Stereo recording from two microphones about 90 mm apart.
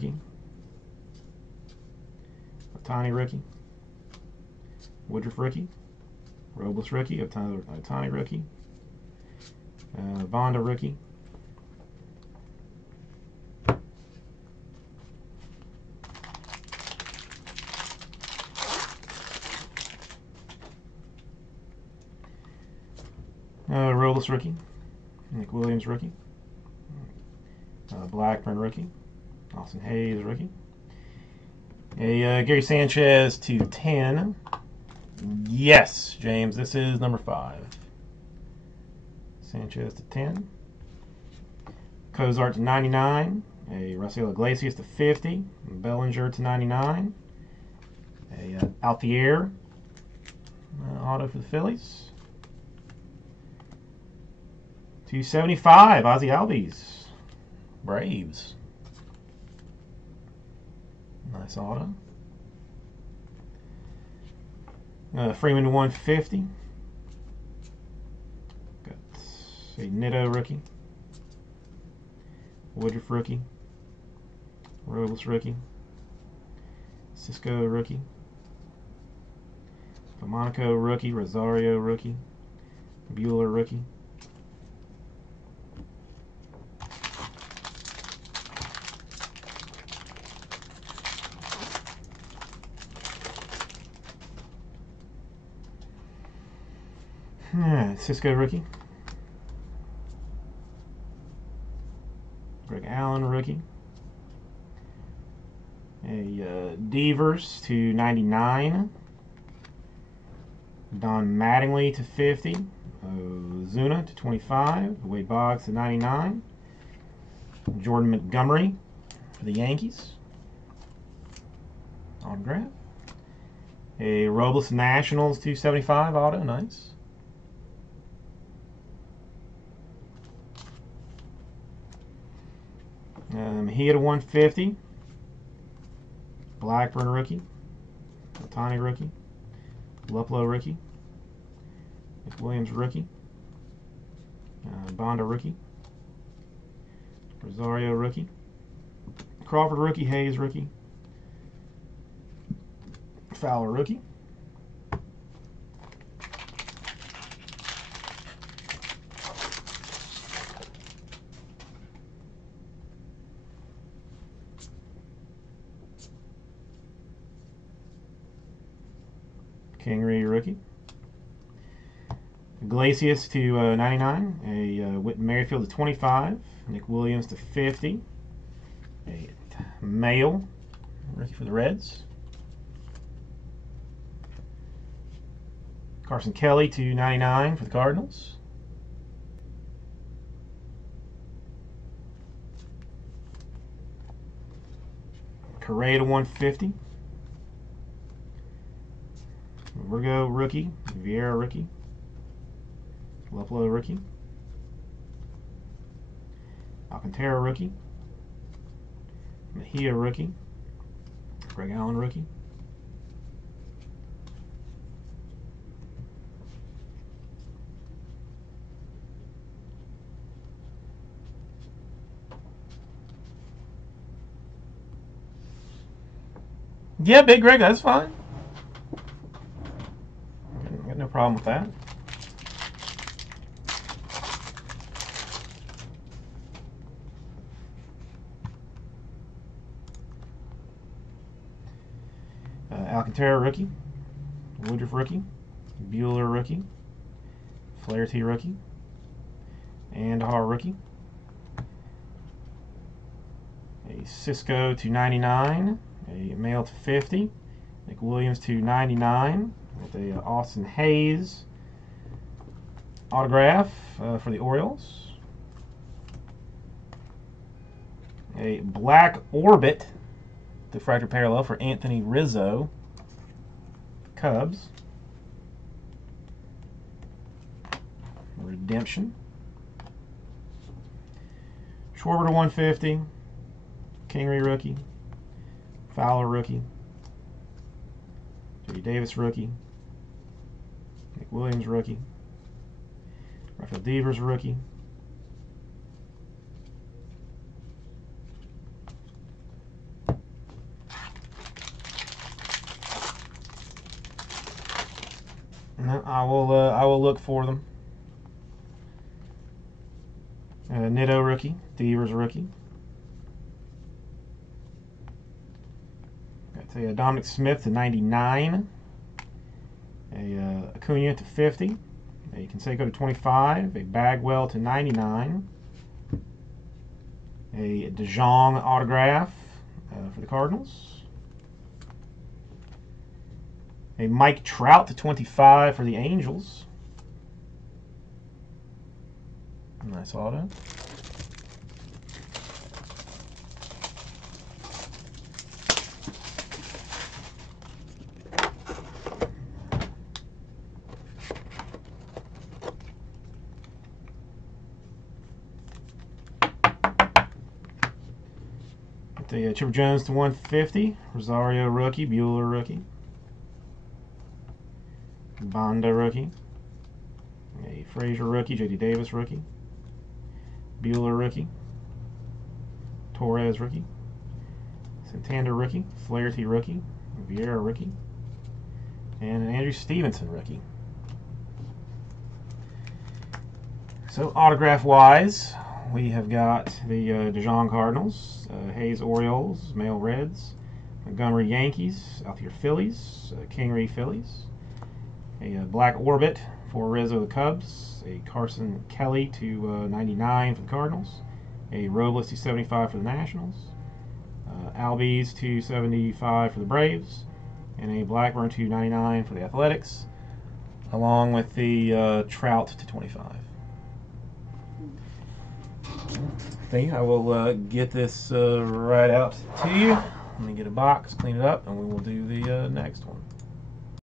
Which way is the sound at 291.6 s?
5° right (ahead or behind).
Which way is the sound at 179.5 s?
5° right (ahead or behind).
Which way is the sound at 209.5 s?
Centre (ahead or behind).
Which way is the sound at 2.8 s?
5° right (ahead or behind).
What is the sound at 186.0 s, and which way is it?
Speech, 5° right (ahead or behind).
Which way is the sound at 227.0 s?
15° right (ahead or behind).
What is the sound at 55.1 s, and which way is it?
Speech, 5° right (ahead or behind).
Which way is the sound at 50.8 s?
10° right (ahead or behind).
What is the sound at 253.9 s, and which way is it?
Speech, 5° right (ahead or behind).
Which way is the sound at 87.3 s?
5° left (ahead or behind).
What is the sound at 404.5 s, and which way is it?
Speech, 5° right (ahead or behind).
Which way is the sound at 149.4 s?
5° right (ahead or behind).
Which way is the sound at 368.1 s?
5° right (ahead or behind).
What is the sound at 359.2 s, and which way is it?
Speech, 5° right (ahead or behind).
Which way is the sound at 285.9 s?
Centre (ahead or behind).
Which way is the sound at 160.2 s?
Centre (ahead or behind).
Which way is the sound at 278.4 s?
5° right (ahead or behind).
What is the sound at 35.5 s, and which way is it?
Speech, 15° right (ahead or behind).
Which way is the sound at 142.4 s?
5° right (ahead or behind).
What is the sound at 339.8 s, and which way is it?
Speech, 15° right (ahead or behind).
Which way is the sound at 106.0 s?
Centre (ahead or behind).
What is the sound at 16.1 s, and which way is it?
Typing, 15° left (ahead or behind).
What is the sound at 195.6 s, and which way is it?
Speech, 5° right (ahead or behind).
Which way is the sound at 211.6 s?
5° right (ahead or behind).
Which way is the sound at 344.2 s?
15° right (ahead or behind).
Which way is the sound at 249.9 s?
Centre (ahead or behind).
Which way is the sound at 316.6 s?
Centre (ahead or behind).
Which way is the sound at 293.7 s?
5° right (ahead or behind).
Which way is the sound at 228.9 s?
15° right (ahead or behind).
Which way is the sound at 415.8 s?
25° right (ahead or behind).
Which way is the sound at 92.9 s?
5° left (ahead or behind).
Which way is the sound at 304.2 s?
5° left (ahead or behind).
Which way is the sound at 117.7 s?
10° left (ahead or behind).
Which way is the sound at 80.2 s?
Centre (ahead or behind).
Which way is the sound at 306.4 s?
10° right (ahead or behind).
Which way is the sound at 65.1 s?
5° right (ahead or behind).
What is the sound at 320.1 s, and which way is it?
Speech, centre (ahead or behind).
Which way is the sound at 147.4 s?
5° right (ahead or behind).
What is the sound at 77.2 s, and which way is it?
Speech, 5° right (ahead or behind).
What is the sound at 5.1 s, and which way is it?
Speech, 5° right (ahead or behind).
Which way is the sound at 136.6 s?
5° right (ahead or behind).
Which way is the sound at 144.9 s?
5° right (ahead or behind).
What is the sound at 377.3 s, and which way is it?
Speech, centre (ahead or behind).